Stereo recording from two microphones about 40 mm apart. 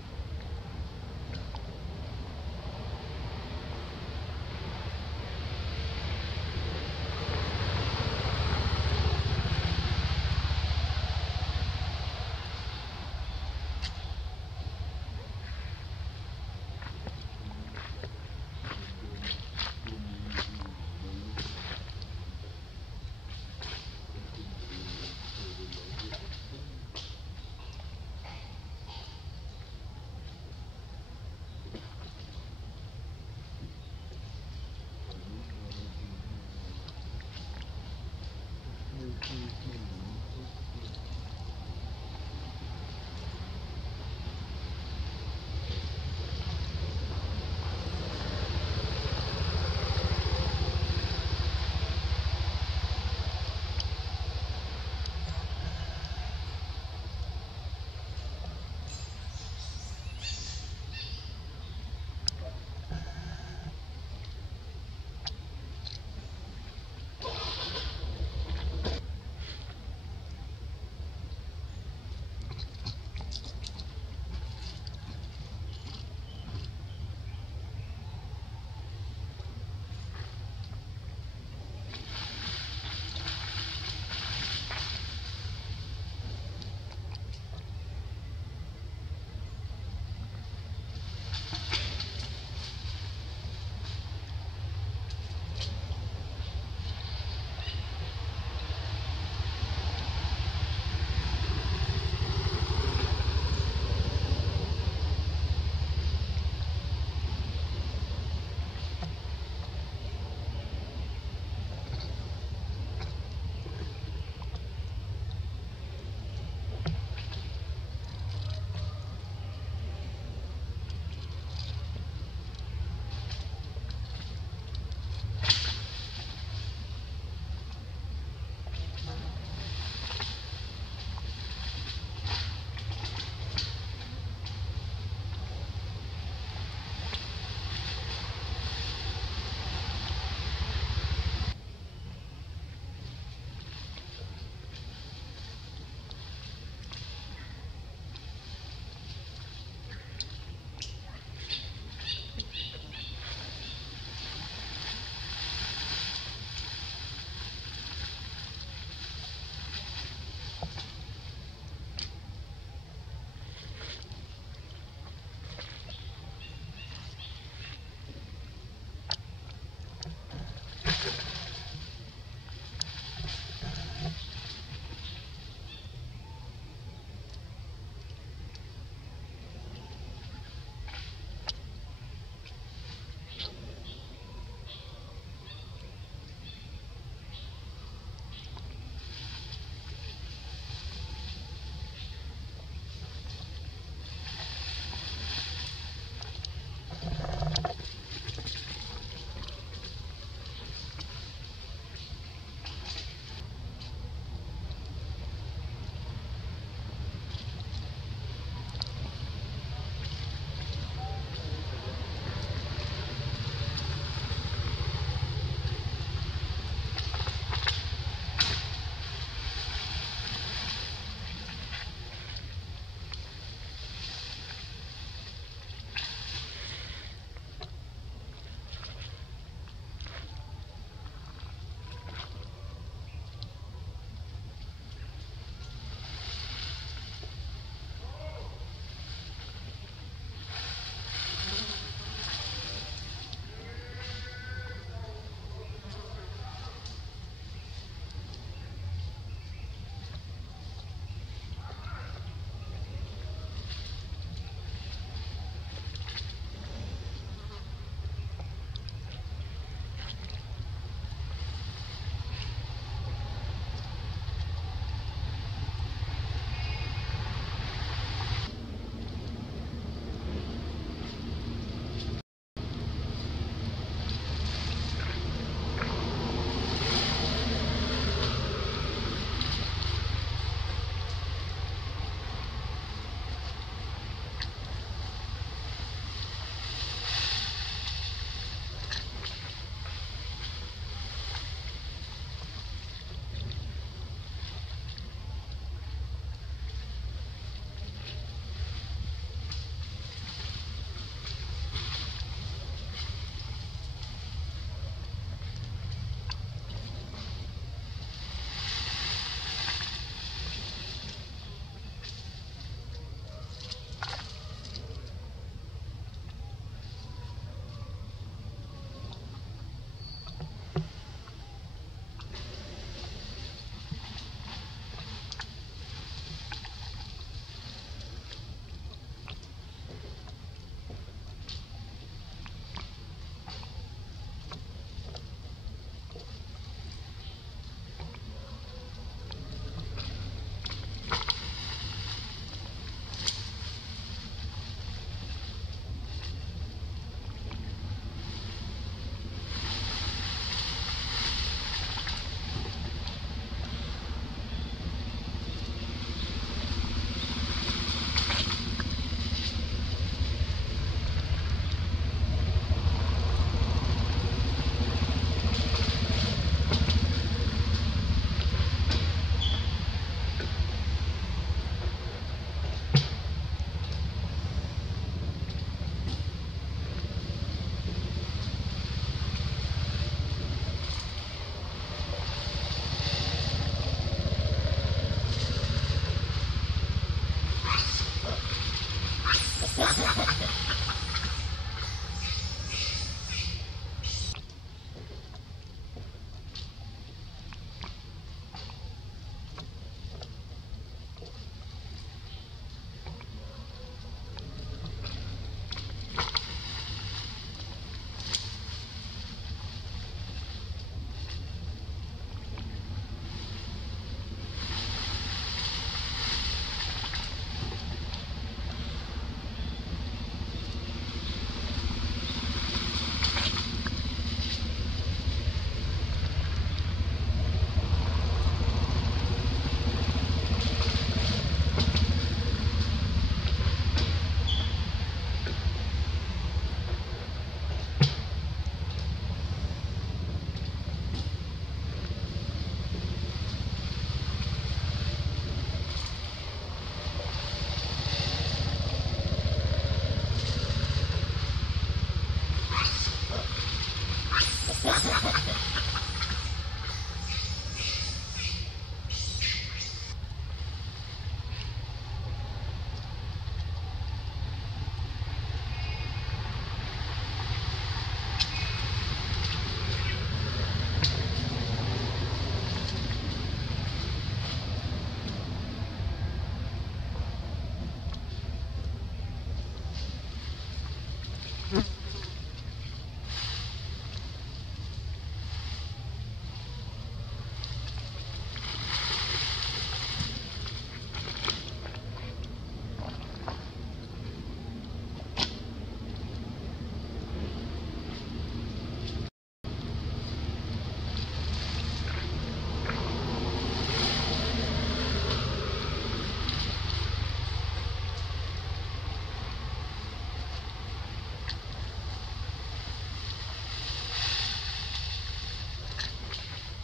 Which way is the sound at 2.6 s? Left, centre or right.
Centre.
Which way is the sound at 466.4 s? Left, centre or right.
Centre.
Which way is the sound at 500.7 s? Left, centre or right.
Centre.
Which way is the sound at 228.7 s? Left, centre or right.
Right.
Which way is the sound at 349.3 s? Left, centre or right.
Left.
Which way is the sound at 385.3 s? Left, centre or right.
Centre.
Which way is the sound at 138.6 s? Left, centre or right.
Left.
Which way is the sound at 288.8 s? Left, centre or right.
Centre.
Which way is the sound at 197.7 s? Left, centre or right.
Left.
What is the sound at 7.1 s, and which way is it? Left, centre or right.
Vehicle, left.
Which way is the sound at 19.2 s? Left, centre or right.
Left.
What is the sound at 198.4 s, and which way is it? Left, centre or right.
Water, left.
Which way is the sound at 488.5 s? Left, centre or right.
Left.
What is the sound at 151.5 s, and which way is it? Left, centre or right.
Squawk, right.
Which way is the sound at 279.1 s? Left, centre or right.
Left.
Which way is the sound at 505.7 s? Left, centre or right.
Left.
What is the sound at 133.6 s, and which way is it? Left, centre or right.
Vehicle, centre.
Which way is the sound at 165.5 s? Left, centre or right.
Right.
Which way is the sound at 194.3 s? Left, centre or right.
Left.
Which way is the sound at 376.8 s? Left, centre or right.
Centre.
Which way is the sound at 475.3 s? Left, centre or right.
Centre.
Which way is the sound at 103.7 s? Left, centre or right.
Left.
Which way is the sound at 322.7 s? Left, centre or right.
Centre.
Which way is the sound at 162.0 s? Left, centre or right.
Right.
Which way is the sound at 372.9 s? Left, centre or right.
Left.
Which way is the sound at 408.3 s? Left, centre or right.
Left.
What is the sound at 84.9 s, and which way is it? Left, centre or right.
Vehicle, left.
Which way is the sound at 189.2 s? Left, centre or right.
Left.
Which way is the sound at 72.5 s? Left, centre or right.
Centre.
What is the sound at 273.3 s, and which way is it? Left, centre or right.
Boat, centre.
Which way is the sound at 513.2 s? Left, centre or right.
Left.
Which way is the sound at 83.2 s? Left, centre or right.
Left.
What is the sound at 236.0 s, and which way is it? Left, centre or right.
Boat, left.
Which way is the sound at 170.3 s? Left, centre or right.
Left.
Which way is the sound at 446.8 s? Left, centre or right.
Left.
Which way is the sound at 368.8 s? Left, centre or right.
Centre.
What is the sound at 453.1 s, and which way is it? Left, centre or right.
Vehicle, left.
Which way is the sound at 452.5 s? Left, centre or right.
Left.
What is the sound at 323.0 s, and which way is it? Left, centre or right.
Vehicle, centre.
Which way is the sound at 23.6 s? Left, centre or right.
Left.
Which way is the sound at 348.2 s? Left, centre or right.
Left.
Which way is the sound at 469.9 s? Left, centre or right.
Left.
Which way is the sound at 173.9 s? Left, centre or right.
Left.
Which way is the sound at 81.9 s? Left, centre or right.
Left.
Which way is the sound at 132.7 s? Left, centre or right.
Centre.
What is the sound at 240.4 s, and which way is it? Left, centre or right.
Boat, left.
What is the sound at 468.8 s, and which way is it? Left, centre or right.
Vehicle, left.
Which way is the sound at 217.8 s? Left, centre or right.
Centre.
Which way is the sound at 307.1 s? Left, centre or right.
Centre.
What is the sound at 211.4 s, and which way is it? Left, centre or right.
Vehicle, centre.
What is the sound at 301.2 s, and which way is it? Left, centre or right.
Boat, left.